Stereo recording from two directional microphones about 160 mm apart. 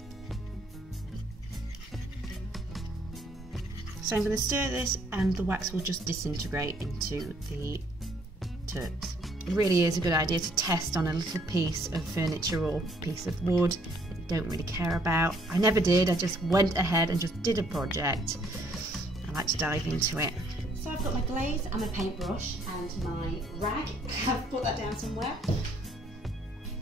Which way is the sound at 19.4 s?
15° right (ahead or behind).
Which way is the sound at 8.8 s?
Centre (ahead or behind).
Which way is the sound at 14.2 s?
20° right (ahead or behind).